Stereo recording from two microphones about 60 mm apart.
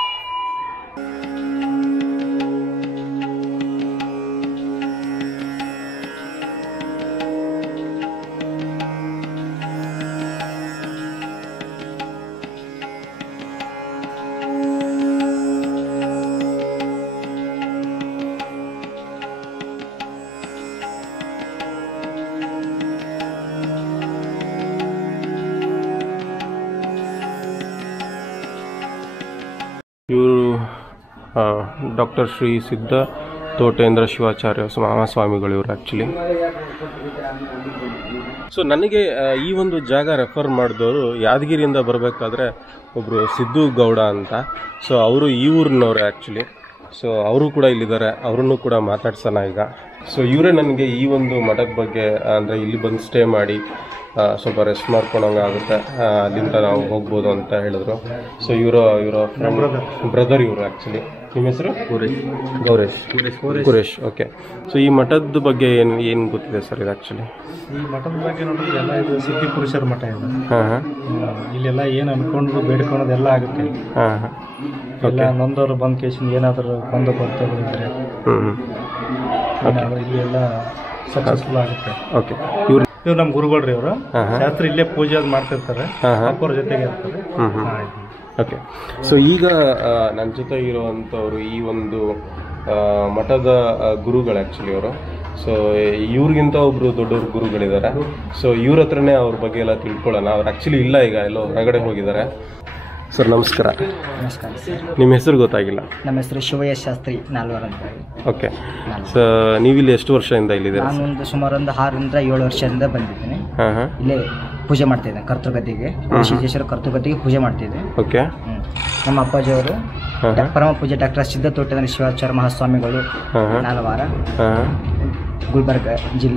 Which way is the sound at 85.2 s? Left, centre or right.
Left.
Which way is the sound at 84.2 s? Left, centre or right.
Left.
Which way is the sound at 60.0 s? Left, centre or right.
Centre.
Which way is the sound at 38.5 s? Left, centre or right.
Centre.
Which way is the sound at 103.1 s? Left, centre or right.
Right.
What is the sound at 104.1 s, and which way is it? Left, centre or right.
Speech, centre.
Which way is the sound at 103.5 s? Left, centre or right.
Right.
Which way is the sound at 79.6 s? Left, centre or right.
Centre.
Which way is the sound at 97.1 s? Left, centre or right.
Right.